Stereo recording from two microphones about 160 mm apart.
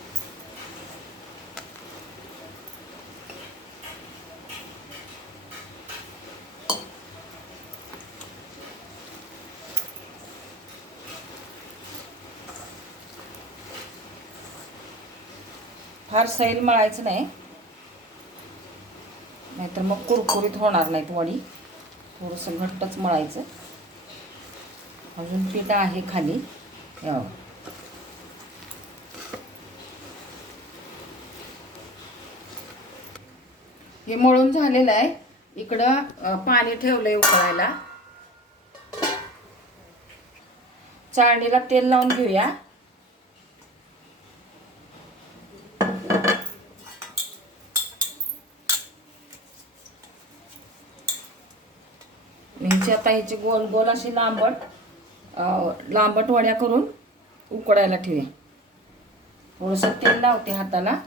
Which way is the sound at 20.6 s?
40° right (ahead or behind).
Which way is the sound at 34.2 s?
50° left (ahead or behind).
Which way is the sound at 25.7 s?
50° right (ahead or behind).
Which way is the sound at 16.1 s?
45° right (ahead or behind).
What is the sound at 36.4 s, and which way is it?
Dishes, 65° left (ahead or behind).